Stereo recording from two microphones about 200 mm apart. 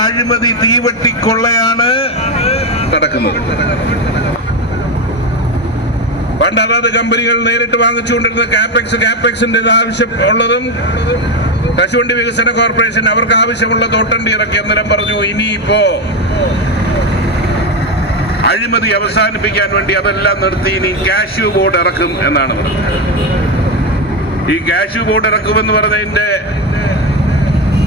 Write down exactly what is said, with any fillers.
അഴിമതി തീവെട്ടിക്കൊള്ളയാണ് നടക്കുന്നത്. പണ്ട് അതാത് കമ്പനികൾ നേരിട്ട് വാങ്ങിച്ചുകൊണ്ടിരുന്ന കാപെക്സ് കാപെക്സിന്റെ ആവശ്യമുള്ളതും കശുവണ്ടി വികസന കോർപ്പറേഷൻ അവർക്ക് ആവശ്യമുള്ള തോട്ടണ്ടി ഇറക്കി. അന്നേരം പറഞ്ഞു ഇനിയിപ്പോ അഴിമതി അവസാനിപ്പിക്കാൻ വേണ്ടി അതെല്ലാം നിർത്തി ഇനി കാഷ്യൂ ബോർഡ് ഇറക്കും എന്നാണ് പറഞ്ഞത്. ഈ കാഷ്യൂ ബോർഡ് ഇറക്കുമെന്ന് പറഞ്ഞതിന്റെ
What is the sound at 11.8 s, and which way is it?
A man's voice, 60° left (ahead or behind).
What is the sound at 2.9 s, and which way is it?
A man's voice, 55° left (ahead or behind).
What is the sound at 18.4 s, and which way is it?
A man's voice, 55° left (ahead or behind).